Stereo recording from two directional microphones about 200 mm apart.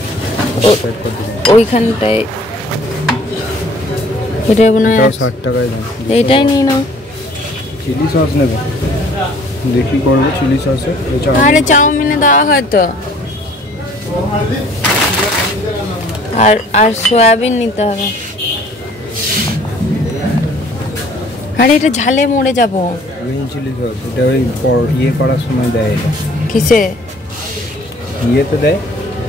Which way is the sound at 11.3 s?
40° left (ahead or behind).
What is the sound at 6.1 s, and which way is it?
Speech, 25° left (ahead or behind).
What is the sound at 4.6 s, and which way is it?
Speech, 40° left (ahead or behind).